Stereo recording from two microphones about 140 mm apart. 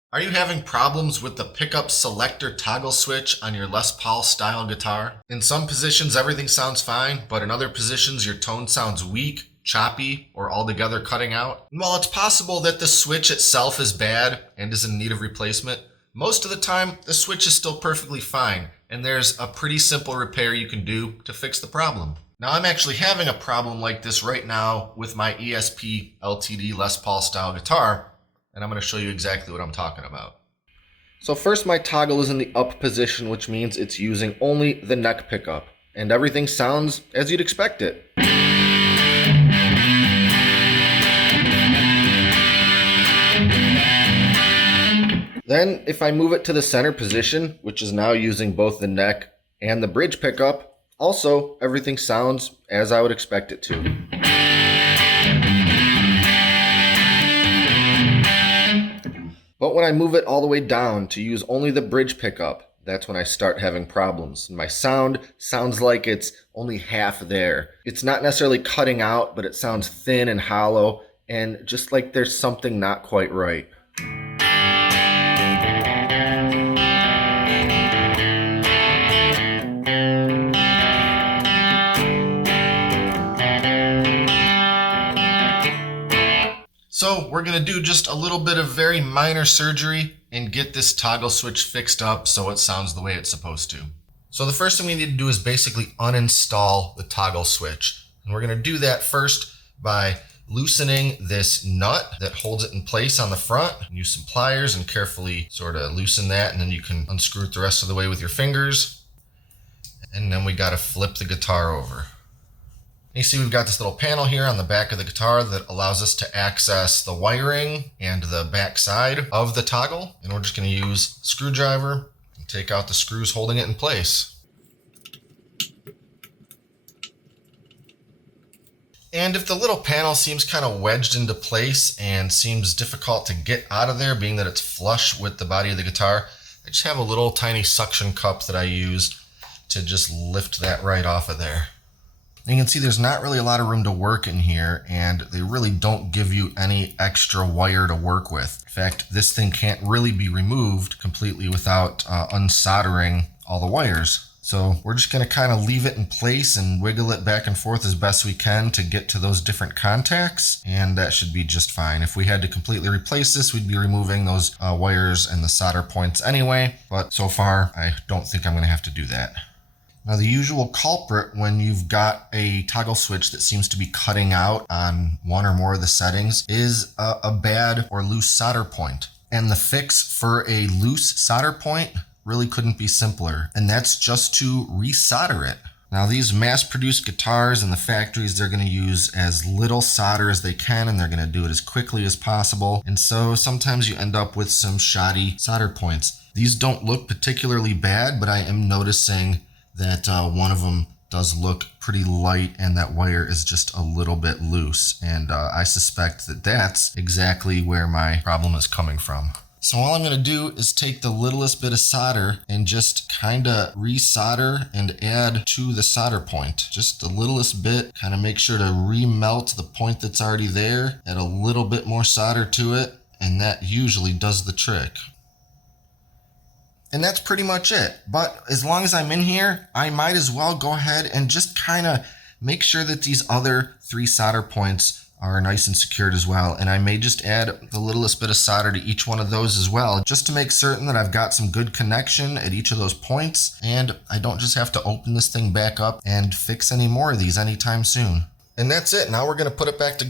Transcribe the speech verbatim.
Are you having problems with the pickup selector toggle switch on your Les Paul style guitar? In some positions everything sounds fine, but in other positions your tone sounds weak, choppy, or altogether cutting out? And while it's possible that the switch itself is bad and is in need of replacement, most of the time the switch is still perfectly fine, and there's a pretty simple repair you can do to fix the problem. Now I'm actually having a problem like this right now with my E S P L T D Les Paul style guitar, and I'm going to show you exactly what I'm talking about. So first, my toggle is in the up position, which means it's using only the neck pickup, and everything sounds as you'd expect it. Then if I move it to the center position, which is now using both the neck and the bridge pickup, also everything sounds as I would expect it to. But when I move it all the way down to use only the bridge pickup, that's when I start having problems. My sound sounds like it's only half there. It's not necessarily cutting out, but it sounds thin and hollow, and just like there's something not quite right. So we're going to do just a little bit of very minor surgery and get this toggle switch fixed up so it sounds the way it's supposed to. So the first thing we need to do is basically uninstall the toggle switch. And we're going to do that first by loosening this nut that holds it in place on the front. Use some pliers and carefully sort of loosen that, and then you can unscrew it the rest of the way with your fingers. And then we got to flip the guitar over. You see we've got this little panel here on the back of the guitar that allows us to access the wiring and the back side of the toggle. And we're just going to use a screwdriver and take out the screws holding it in place. And if the little panel seems kind of wedged into place and seems difficult to get out of there, being that it's flush with the body of the guitar, I just have a little tiny suction cup that I use to just lift that right off of there. You can see there's not really a lot of room to work in here, and they really don't give you any extra wire to work with. In fact, this thing can't really be removed completely without uh, unsoldering all the wires. So we're just going to kind of leave it in place and wiggle it back and forth as best we can to get to those different contacts, and that should be just fine. If we had to completely replace this, we'd be removing those uh, wires and the solder points anyway, but so far I don't think I'm going to have to do that. Now the usual culprit when you've got a toggle switch that seems to be cutting out on one or more of the settings is a, a bad or loose solder point. And the fix for a loose solder point really couldn't be simpler, and that's just to resolder it. Now these mass-produced guitars in the factories, they're going to use as little solder as they can, and they're going to do it as quickly as possible. And so sometimes you end up with some shoddy solder points. These don't look particularly bad, but I am noticing that uh, one of them does look pretty light and that wire is just a little bit loose. And uh, I suspect that that's exactly where my problem is coming from. So all I'm going to do is take the littlest bit of solder and just kind of resolder and add to the solder point. Just the littlest bit, kind of make sure to remelt the point that's already there, add a little bit more solder to it, and that usually does the trick. And that's pretty much it. But as long as I'm in here, I might as well go ahead and just kind of make sure that these other three solder points are nice and secured as well. And I may just add the littlest bit of solder to each one of those as well, just to make certain that I've got some good connection at each of those points, and I don't just have to open this thing back up and fix any more of these anytime soon. And that's it. Now we're going to put it back together.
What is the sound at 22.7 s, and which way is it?
Speech, centre (ahead or behind).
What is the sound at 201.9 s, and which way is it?
Speech, 20° left (ahead or behind).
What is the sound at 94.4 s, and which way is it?
Speech, 15° left (ahead or behind).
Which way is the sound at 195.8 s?
45° left (ahead or behind).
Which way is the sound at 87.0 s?
5° right (ahead or behind).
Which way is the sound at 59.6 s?
10° left (ahead or behind).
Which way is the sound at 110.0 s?
10° left (ahead or behind).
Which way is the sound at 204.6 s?
20° left (ahead or behind).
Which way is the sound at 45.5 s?
5° left (ahead or behind).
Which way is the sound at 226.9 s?
25° left (ahead or behind).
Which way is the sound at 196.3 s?
10° left (ahead or behind).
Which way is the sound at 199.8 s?
45° left (ahead or behind).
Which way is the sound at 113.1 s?
10° left (ahead or behind).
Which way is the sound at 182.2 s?
20° left (ahead or behind).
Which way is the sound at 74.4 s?
75° right (ahead or behind).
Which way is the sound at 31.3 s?
5° left (ahead or behind).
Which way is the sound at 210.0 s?
35° left (ahead or behind).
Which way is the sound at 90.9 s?
5° right (ahead or behind).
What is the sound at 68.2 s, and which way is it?
Speech, 5° left (ahead or behind).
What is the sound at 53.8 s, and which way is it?
Music, 80° right.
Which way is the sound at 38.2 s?
75° right (ahead or behind).